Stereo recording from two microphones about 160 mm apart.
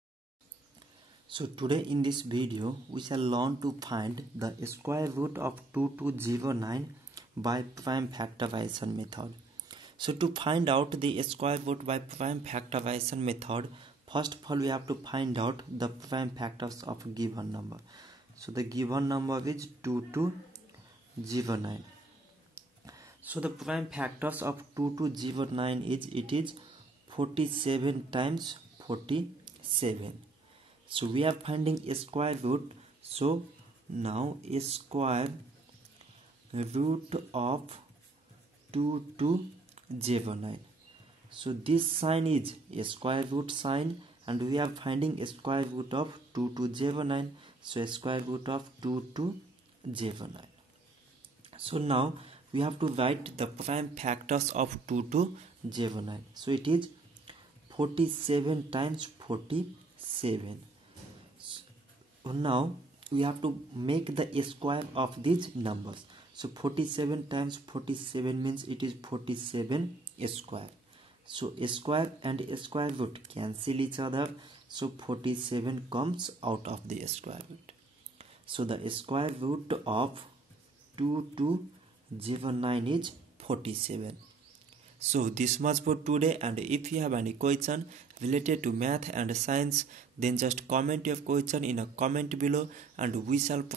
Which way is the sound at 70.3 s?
35° right (ahead or behind).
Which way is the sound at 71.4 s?
30° right (ahead or behind).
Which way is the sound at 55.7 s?
30° right (ahead or behind).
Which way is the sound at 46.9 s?
30° right (ahead or behind).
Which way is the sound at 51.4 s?
35° right (ahead or behind).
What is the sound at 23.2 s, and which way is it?
Speech, 10° right (ahead or behind).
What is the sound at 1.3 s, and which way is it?
Speech, 30° right (ahead or behind).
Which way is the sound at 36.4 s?
40° right (ahead or behind).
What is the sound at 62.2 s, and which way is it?
Speech, 30° right (ahead or behind).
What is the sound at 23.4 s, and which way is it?
Speech, 5° right (ahead or behind).